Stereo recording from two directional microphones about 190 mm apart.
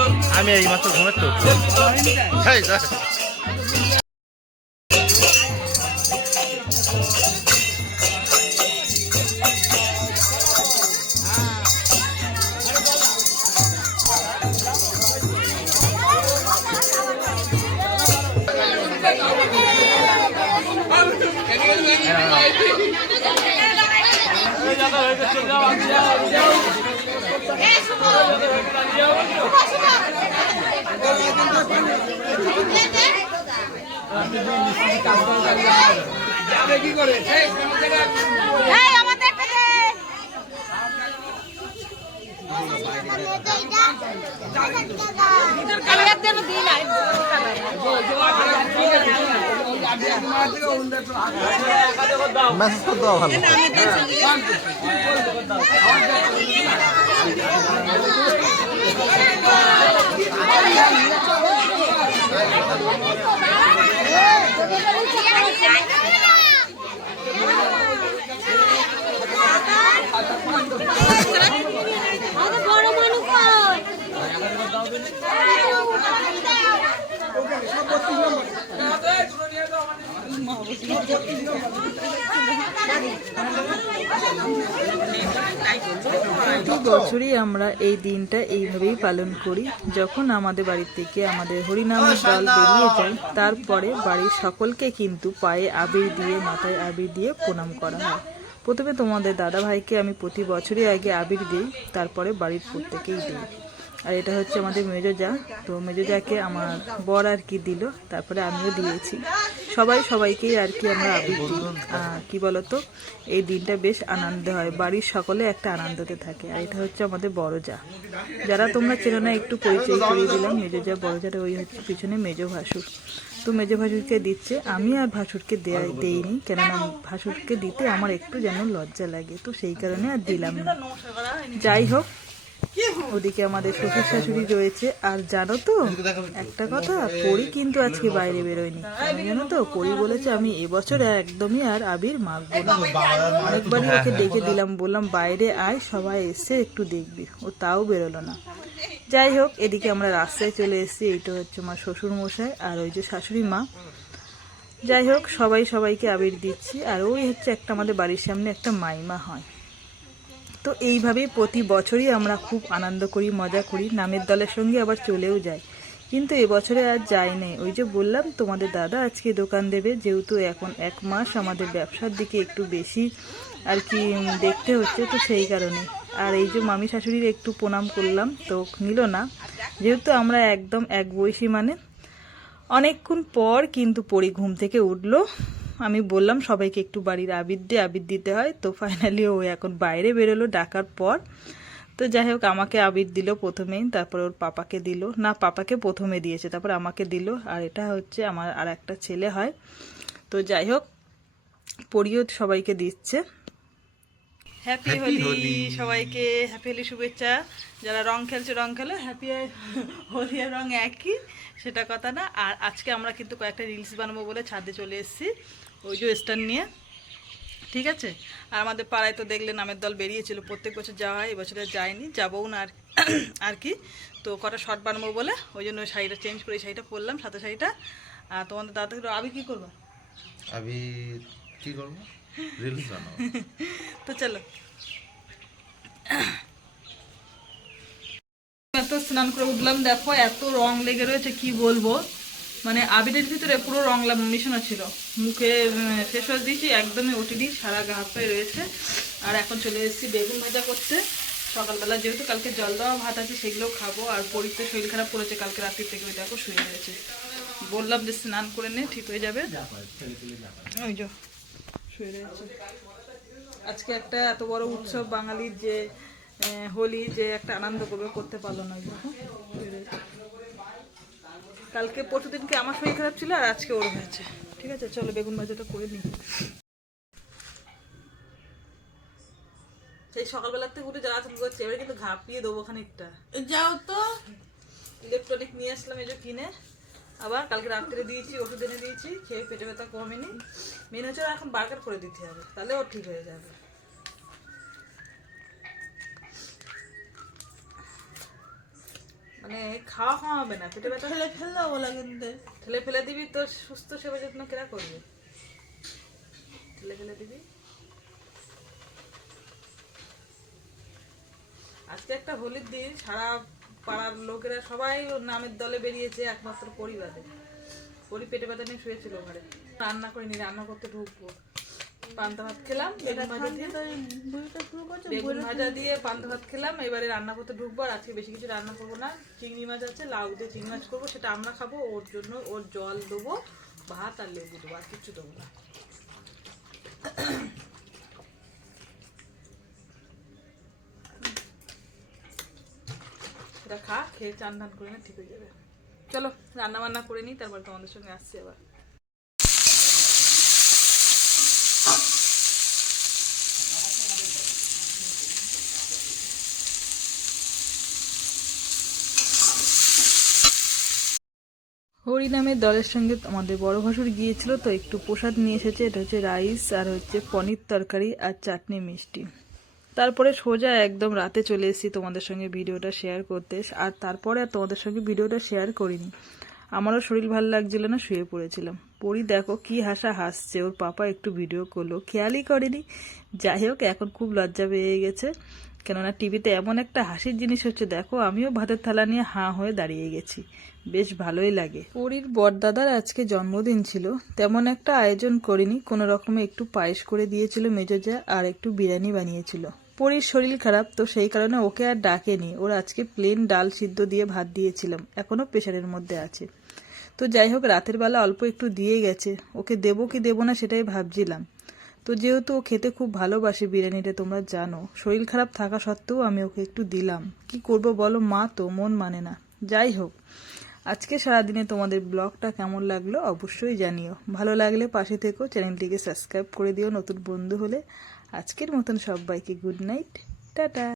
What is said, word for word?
আমি এই মাত্র ঘুমের তো কি করে মেসেজ করতে ভালো প্রতি বছরই আমরা এই দিনটা এইভাবেই পালন করি। যখন আমাদের বাড়ি থেকে আমাদের হরিনামের দল বেরিয়ে যায়, তারপরে বাড়ির সকলকে কিন্তু পায়ে আবির দিয়ে মাথায় আবির দিয়ে প্রণাম করা হয়। প্রথমে তোমাদের দাদা ভাইকে আমি প্রতি বছরই আগে আবির দিই, তারপরে বাড়ির প্রত্যেকেই দিই। আর এটা হচ্ছে আমাদের মেজোজা, তো মেজোজাকে আমার বর আর কি দিল, তারপরে আমিও দিয়েছি। সবাই সবাইকেই আর কি আমরা আবির দিই। কি বলতো, এই দিনটা বেশ আনন্দ হয়, বাড়ির সকলে একটা আনন্দতে থাকে। আর এটা হচ্ছে আমাদের বড়জা, যারা তোমরা চেনো না একটু পরিচয় করিয়ে দিলাম। মেজোজা বড়জাটা ওই হচ্ছে পিছনে মেজো ভাসুর। তো মেজো ভাসুরকে দিচ্ছে, আমি আর ভাসুরকে দেয়া দেইনি, কেননা ভাসুরকে দিতে আমার একটু যেন লজ্জা লাগে, তো সেই কারণে আর দিলাম না। যাই হোক, ওদিকে আমাদের শ্বশুর শাশুড়ি রয়েছে। আর জানো তো একটা কথা, পরি কিন্তু আজকে বাইরে বেরোয়নি। আমি জানো তো, পরি বলেছে আমি এবছর একদমই আর আবির মাখবো না। অনেকবারই ওকে ডেকে দিলাম, বললাম বাইরে আয়, সবাই এসে একটু দেখবি, ও তাও বেরোলো না। যাই হোক, এদিকে আমরা রাস্তায় চলে এসেছি। এইটা হচ্ছে আমার শ্বশুর মশাই আর ওই যে শাশুড়ি মা। যাই হোক, সবাই সবাইকে আবির দিচ্ছি। আর ওই হচ্ছে একটা আমাদের বাড়ির সামনে একটা মাইমা হয়। তো এইভাবেই প্রতি বছরই আমরা খুব আনন্দ করি, মজা করি। নামের দলের সঙ্গে আবার চলেও যাই, কিন্তু এবছরে আর যাই নাই। ওই যে বললাম তোমাদের দাদা আজকে দোকান দেবে, যেহেতু এখন এক মাস আমাদের ব্যবসার দিকে একটু বেশি আর কি দেখতে হচ্ছে, তো সেই কারণে। আর এই যে মামি শাশুড়ির একটু প্রণাম করলাম, তো নিল না, যেহেতু আমরা একদম এক বয়সী। মানে অনেকক্ষণ পর কিন্তু পরি ঘুম থেকে উঠলো। আমি বললাম সবাইকে একটু বাড়ির আবির দিয়ে আবির দিতে হয়, তো ফাইনালি ও এখন বাইরে বেরোলো ডাকার পর। তো যাই হোক, আমাকে আবির দিল প্রথমেই, তারপর ওর পাপাকে দিল, না পাপাকে প্রথমে দিয়েছে, তারপর আমাকে দিল। আর এটা হচ্ছে আমার আর একটা ছেলে হয়। তো যাই হোক, পরিও সবাইকে দিচ্ছে। হ্যাপি হোলি সবাইকে, হ্যাপি হোলি শুভেচ্ছা। যারা রং খেলছে রং খেলো, হ্যাপি হোলি আর রং একই, সেটা কথা না। আর আজকে আমরা কিন্তু কয়েকটা রিলস বানাবো বলে ছাদে চলে এসেছি, ওই যে স্ট্যান্ড নিয়ে, ঠিক আছে। আর আমাদের পাড়ায় তো দেখলে নামের দল বেরিয়েছিল, প্রত্যেক বছর যাওয়া হয়, এবছরে যায়নি, যাবও না আর কি। তো কটা শর্ট বানাবো বলে ওই জন্য শাড়িটা চেঞ্জ করে এই শাড়িটা পরলাম, সাথে শাড়িটা। আর তোমাদের দাদা আবি কী করবো, আবি কী করবো, রিলস বানাবো। তো চলো। তো স্নান করে উঠলাম, দেখো এত রং লেগে রয়েছে কি বলবো, মানে আবিরের ভিতরে পুরো রং মিশানো ছিল। মুখে শেষ হয়ে দিয়েছি, একদমই ওটিনি, সারা গা হাত পায়ে রয়েছে। আর এখন চলে এসেছি বেগুন ভাজা করতে। সকালবেলা যেহেতু কালকে জল দেওয়া ভাত আছে সেগুলো খাবো। আর পরীতে শরীর খারাপ করেছে কালকে রাত্রির থেকে, ওই দেখো শুয়ে রয়েছে। বললাম যে স্নান করে নে, ঠিক হয়ে যাবে। ওই যে শুয়ে রয়েছে। আজকে একটা এত বড় উৎসব বাঙালির, যে হোলি, যে একটা আনন্দ করবে, করতে পারলো না। কালকে পরশু দিনকে আমার শরীর খারাপ ছিল, আর আজকে ওর হয়েছে। ঠিক আছে, চলো বেগুন ভাজাটা করে নিই। সেই সকালবেলার থেকে উঠে যাওয়া করছে, এবারে কিন্তু ঘাপিয়ে দেবো খানিকটা। যাও তো, ইলেকট্রনিক নিয়ে আসলাম এই যে কিনে। আবার কালকে রাত্রে দিয়েছি, ওষুধ এনে দিয়েছি, খেয়ে পেটে ব্যথা কমেনি। মেন হচ্ছে এখন বার্গার করে দিতে হবে, তাহলে ও ঠিক হয়ে যাবে। মানে খাওয়া খাওয়া হবে না, পেটে ব্যথা ঠেলে ফেলে বলা, কিন্তু ঠেলে ফেলে দিবি তো সুস্থ সেবা যত্ন কেরা করবে? ঠেলে ফেলে দিবি। আজকে একটা হোলির দিন, সারা পাড়ার লোকেরা সবাই নামের দলে বেরিয়েছে, একমাত্র পরিবারে। পরি পেটে ব্যথা নিয়ে শুয়েছিল ঘরে, রান্না করিনি, রান্না করতে ঢুকবো। পান্তা ভাত খেলাম, বেগুন ভাজা দিয়ে বেগুন ভাজা দিয়ে পান্তা ভাত খেলাম। এবারে রান্না করতে ঢুকবো। আর আজকে বেশি কিছু রান্না করবো না, চিংড়ি মাছ আছে, লাউ দিয়ে চিংড়ি মাছ করবো, সেটা আমরা খাবো। ওর জন্য ওর জল দেবো, ভাত আর লেবু দেবো, আর কিচ্ছু দেবো না। সেটা খা, খেয়ে চান টান করে না, ঠিক হয়ে যাবে। চলো রান্না বান্না করে নিই, তারপর তোমাদের সঙ্গে আসছি আবার। হরিনামের দলের সঙ্গে আমাদের বড় ভাসুর গিয়েছিল, তো একটু প্রসাদ নিয়ে এসেছে। এটা হচ্ছে রাইস, আর হচ্ছে পনির তরকারি, আর চাটনি, মিষ্টি। তারপরে সোজা একদম রাতে চলে এসেছি তোমাদের সঙ্গে ভিডিওটা শেয়ার করতে। আর তারপরে আর তোমাদের সঙ্গে ভিডিওটা শেয়ার করিনি, আমারও শরীর ভালো লাগছিল না, শুয়ে পড়েছিলাম। পরি দেখো কি হাসা হাসছে, ওর পাপা একটু ভিডিও করলো, খেয়ালই করেনি। যাই হোক, এখন খুব লজ্জা পেয়ে গেছে, কেননা টিভিতে এমন একটা হাসির জিনিস হচ্ছে। দেখো আমিও ভাতের থালা নিয়ে হাঁ হয়ে দাঁড়িয়ে গেছি, বেশ ভালোই লাগে। পরির বড়দাদার আজকে জন্মদিন ছিল, তেমন একটা আয়োজন করিনি, কোনো রকমে একটু পায়েস করে দিয়েছিল মেজোজা, আর একটু বিরিয়ানি বানিয়েছিল। পরির শরীর খারাপ, তো সেই কারণে ওকে আর ডাকেনি। ওর আজকে প্লেন ডাল সিদ্ধ দিয়ে ভাত দিয়েছিলাম, এখনো প্রেশারের মধ্যে আছে। তো যাই হোক, রাতের বেলা অল্প একটু দিয়ে গেছে, ওকে দেবো কি দেবো না সেটাই ভাবছিলাম। তো যেহেতু ও খেতে খুব ভালোবাসে বিরিয়ানিটা, তোমরা জানো, শরীর খারাপ থাকা সত্ত্বেও আমি ওকে একটু দিলাম। কি করব বলো, মা তো, মন মানে না। যাই হোক, আজকে সারাদিনে তোমাদের ব্লগটা কেমন লাগলো অবশ্যই জানিও। ভালো লাগলে পাশে থেকো, চ্যানেলটিকে সাবস্ক্রাইব করে দিও নতুন বন্ধু হলে। আজকের মতন সবাইকে গুড নাইট, টাটা।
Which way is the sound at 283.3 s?
25° left (ahead or behind).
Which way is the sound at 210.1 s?
Centre (ahead or behind).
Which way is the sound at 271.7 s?
10° left (ahead or behind).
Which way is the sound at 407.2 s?
15° right (ahead or behind).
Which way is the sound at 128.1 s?
15° right (ahead or behind).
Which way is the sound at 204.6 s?
5° right (ahead or behind).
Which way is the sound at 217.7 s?
Centre (ahead or behind).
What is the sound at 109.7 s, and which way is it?
Speech, 10° right (ahead or behind).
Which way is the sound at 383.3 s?
15° right (ahead or behind).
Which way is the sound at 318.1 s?
15° right (ahead or behind).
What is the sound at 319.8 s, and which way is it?
Speech, 15° right (ahead or behind).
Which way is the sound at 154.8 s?
10° right (ahead or behind).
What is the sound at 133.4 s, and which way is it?
Speech, 15° right (ahead or behind).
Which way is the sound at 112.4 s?
10° right (ahead or behind).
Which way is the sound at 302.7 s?
15° right (ahead or behind).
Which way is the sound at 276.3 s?
10° left (ahead or behind).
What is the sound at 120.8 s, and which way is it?
Speech, 15° right (ahead or behind).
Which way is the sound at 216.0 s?
5° right (ahead or behind).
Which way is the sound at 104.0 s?
15° right (ahead or behind).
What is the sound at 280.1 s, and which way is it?
Speech, 15° right (ahead or behind).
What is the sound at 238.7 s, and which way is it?
Speech, centre (ahead or behind).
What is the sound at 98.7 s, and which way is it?
Speech, 15° right (ahead or behind).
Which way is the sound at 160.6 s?
15° right (ahead or behind).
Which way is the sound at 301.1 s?
20° left (ahead or behind).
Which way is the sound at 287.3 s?
10° right (ahead or behind).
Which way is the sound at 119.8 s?
10° left (ahead or behind).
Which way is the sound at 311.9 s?
15° right (ahead or behind).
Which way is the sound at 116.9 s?
15° right (ahead or behind).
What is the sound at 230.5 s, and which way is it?
Mantra, 5° left (ahead or behind).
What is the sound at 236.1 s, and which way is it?
A woman's voice, centre (ahead or behind).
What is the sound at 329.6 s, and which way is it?
Speech, 15° right (ahead or behind).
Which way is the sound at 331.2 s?
15° right (ahead or behind).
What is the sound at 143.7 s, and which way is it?
Speech, 20° right (ahead or behind).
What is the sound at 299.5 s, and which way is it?
Speech, 15° right (ahead or behind).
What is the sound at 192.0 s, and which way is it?
Speech, 5° right (ahead or behind).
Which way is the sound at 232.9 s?
5° right (ahead or behind).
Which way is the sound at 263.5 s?
25° left (ahead or behind).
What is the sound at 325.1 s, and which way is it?
Speech, 10° right (ahead or behind).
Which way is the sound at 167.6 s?
10° right (ahead or behind).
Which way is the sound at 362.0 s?
20° right (ahead or behind).